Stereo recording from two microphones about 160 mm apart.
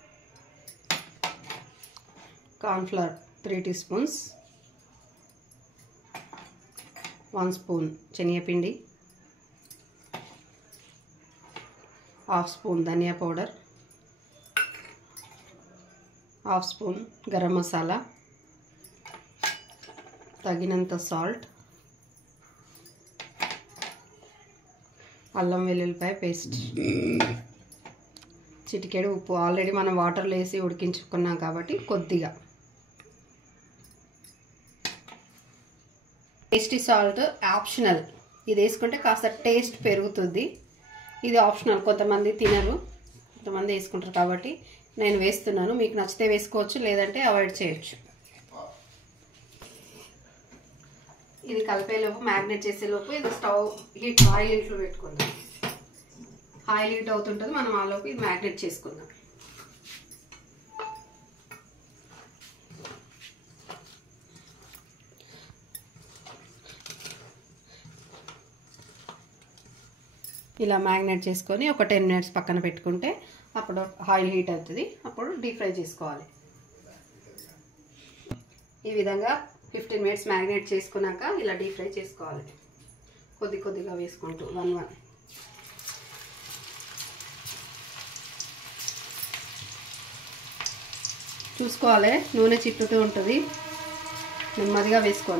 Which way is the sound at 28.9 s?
35° right (ahead or behind).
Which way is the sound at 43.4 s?
40° right (ahead or behind).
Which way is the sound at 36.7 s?
60° right (ahead or behind).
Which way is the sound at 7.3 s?
40° right (ahead or behind).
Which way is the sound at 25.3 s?
40° right (ahead or behind).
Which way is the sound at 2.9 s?
45° right (ahead or behind).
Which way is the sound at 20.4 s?
40° right (ahead or behind).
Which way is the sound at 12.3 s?
35° right (ahead or behind).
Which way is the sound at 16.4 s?
40° right (ahead or behind).